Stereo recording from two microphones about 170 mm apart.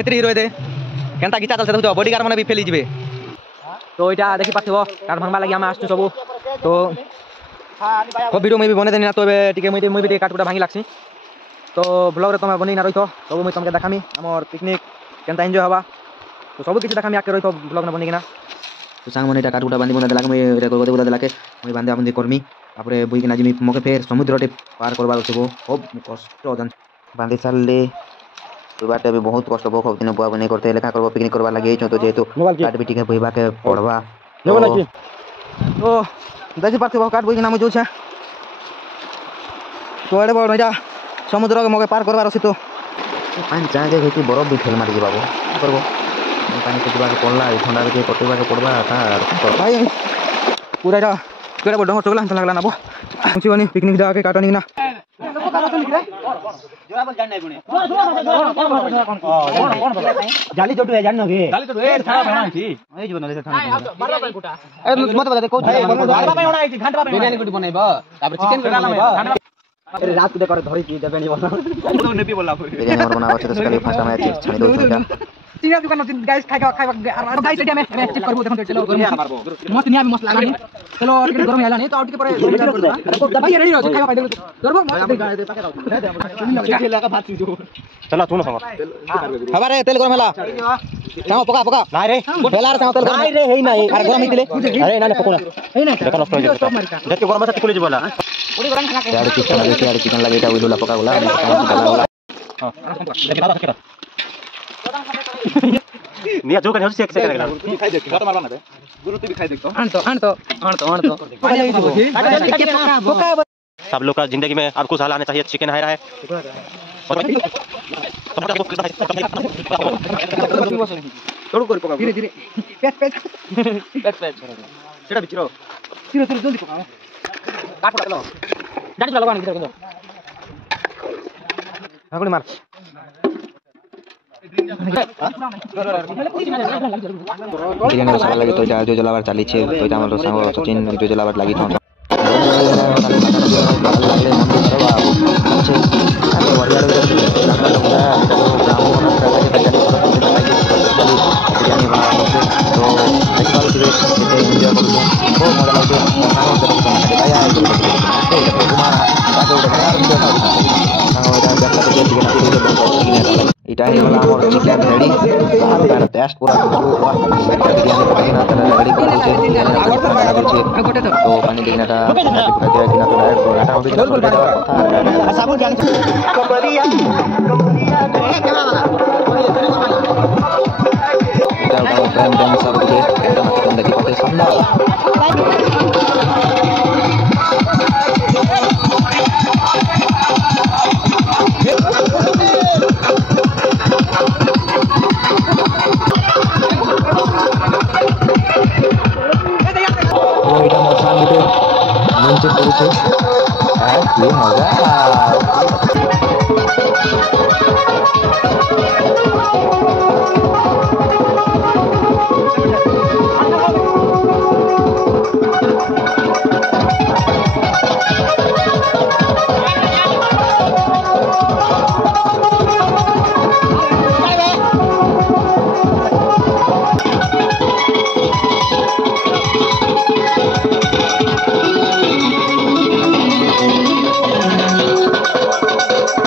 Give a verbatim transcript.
Hero দে কেনতা গিচা চলছে দেখো bodyguard মানে বি ফেলি যাবে তো এটা দেখি পাথিব কার ভাঙবা লাগি আমি আসছু সব তো ও ভিডিও মই বি বনে দেনি না তো টিকে মই মই ভিডিও কাটকুটা ভাঙি লাগছি তো ব্লগ রে তোমরা বনি না রইতো সব মই তোমাকে দেখামি আমার পিকনিক কেনতা এনজয় হবা তো সব কিছু দেখামি আকে রইতো ব্লগ না বনি কিনা তো সাং মনে এটা কাটকুটা বাঁধি বনে দেলাকে মই এটা করব দেবুলা দেলাকে মই বাঁধি আপনি করমি তারপরে বই কিনা জিমি মকে ফের সমুদ্রটে পার করবার আছে খুব কষ্ট জান বাঁধি সারলে बुबाटे भी बहुत कष्ट बहुत दिन बुआ नहीं करते लेखा करब पिकनिक करवा लगे तो जेहेतु काट भी टिके बुइबा के पढ़वा तो देखि पारथिबो काट बुइ के नाम जोछा तो एडे बड़ एटा समुद्र के मगे पार करबार अछि तो पानी जागे हेतु बरफ भी फेल मारी बाबू करबो पानी के दिबा के पड़ला ठंडा के कटेबा के पड़बा तार भाई पूरा एटा केडे बड़ डंगर चगला लागला ना बो छी बनी पिकनिक जा के काटनी ना जाली जोटू है जाननो के जाली तो ए थारा बना छी ए जीवन ले थारा मारबा पे गुटा ए मत बता दे को मारबा पे ओना आई छी घंटा पे बिरयानी गुटी बनाइबो तापर चिकन बनाइबो अरे रात के करे धरी की देबेनी बना तो नेपी बोला बिरयानी और बनावा तो सकाले फास्ट में चिप्स छानी दो छका तीन दुकान गाइस खाइ खाइ गाइस एटा में चिप्स करबो देखो चलो मारबो मत निया मस्त लागनी चलो और के गरम हैला नहीं तो और के पर को दबाई रेडी हो खाइ खाइ करबो मत दे पाके राव खेला का भात दो चलो तुम खबर खबर रे तेल गरम हैला चाओ पका पका नाही रे बेलार चाओ तेल नाही रे हेई नाही अरे गरम हितले अरे ना पकोना हेई ना देखो नष्ट हो जाय जति गरम से खुले जिवला पूरी गरम खाना यार चिकन लगे यार चिकन लगे एटा उला पका बोला हां देखि दादा देखि निया जो कर से एक से करेगा खाई देख मत मारना बे गुरु तू भी खाई देख तो आन तो आन तो आन तो आन तो सब लोग का जिंदगी में अब कुछ हाल आने चाहिए चिकन है रहा है थोड़ा कर पका धीरे धीरे पेट पेट पेट पेट सेटा बिचरो धीरे धीरे जल्दी पका काट पड़ा लो गाड़ी चला लगाने धीरे धीरे हां मार बिरयानी मसाला लगे तो जो जलावर चाली छे तो हमर संग सचिन जो जलावर लागी था इटा है वाला और चिकन रेडी और तार टेस्ट पूरा वाह बिरयानी पकाइना तार रेडी कर छे तो पानी देना ता पूरा दिया किना तो डायरेक्ट गोटा उठी था साबुन जान कमरिया कमरिया देखा वाला इटा टाइम टाइम सब के एकदम चिकन देखि पते सामने Muncul terus, eh, gimana?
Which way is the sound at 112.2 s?
90° right.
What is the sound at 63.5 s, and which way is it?
Speech, 25° left (ahead or behind).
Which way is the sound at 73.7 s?
25° left (ahead or behind).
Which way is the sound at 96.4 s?
10° right (ahead or behind).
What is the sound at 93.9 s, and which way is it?
A man's voice, 45° right (ahead or behind).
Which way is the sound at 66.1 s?
20° right (ahead or behind).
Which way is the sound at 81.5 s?
20° right (ahead or behind).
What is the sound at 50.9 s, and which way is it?
A man's voice, 15° right (ahead or behind).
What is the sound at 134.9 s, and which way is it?
Speech, 90° right.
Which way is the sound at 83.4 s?
30° right (ahead or behind).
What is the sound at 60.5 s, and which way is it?
A man's voice, 15° right (ahead or behind).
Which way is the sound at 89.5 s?
50° right (ahead or behind).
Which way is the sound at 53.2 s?
20° left (ahead or behind).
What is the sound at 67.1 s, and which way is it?
A man's voice, 25° right (ahead or behind).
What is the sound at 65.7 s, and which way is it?
Speech, 35° right (ahead or behind).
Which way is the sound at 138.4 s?
35° left (ahead or behind).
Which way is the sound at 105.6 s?
10° right (ahead or behind).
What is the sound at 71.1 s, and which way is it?
Speech, 25° right (ahead or behind).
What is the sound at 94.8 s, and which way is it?
Speech, 30° right (ahead or behind).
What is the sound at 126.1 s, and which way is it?
Speech, 55° right (ahead or behind).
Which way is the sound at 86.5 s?
15° right (ahead or behind).